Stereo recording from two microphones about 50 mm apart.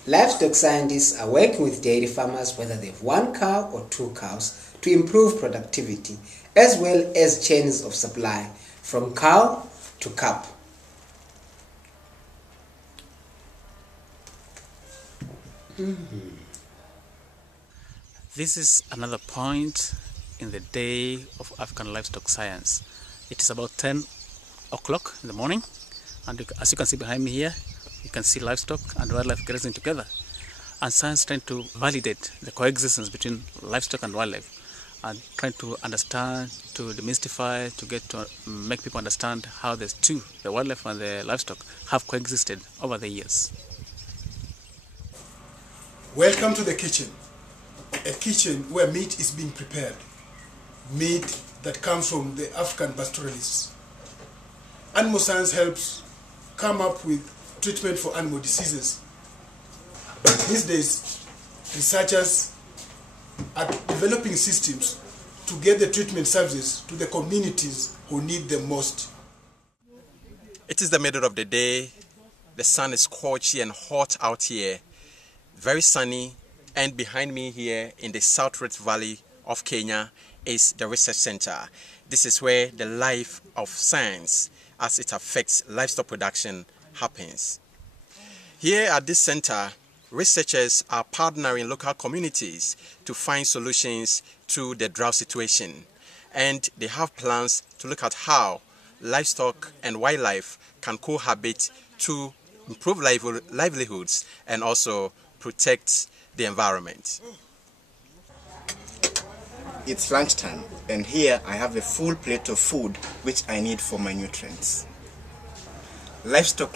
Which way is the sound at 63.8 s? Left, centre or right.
Centre.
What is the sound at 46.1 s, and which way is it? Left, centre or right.
A man's voice, centre.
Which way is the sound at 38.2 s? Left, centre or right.
Right.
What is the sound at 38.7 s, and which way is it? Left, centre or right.
Speech, right.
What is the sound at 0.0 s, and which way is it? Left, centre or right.
Speech, centre.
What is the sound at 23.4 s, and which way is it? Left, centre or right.
Speech, centre.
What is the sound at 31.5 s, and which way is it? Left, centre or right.
Speech, right.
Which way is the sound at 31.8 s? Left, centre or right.
Centre.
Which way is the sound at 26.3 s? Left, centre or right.
Centre.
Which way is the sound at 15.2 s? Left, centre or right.
Centre.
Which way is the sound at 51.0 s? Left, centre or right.
Centre.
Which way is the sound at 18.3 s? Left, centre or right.
Centre.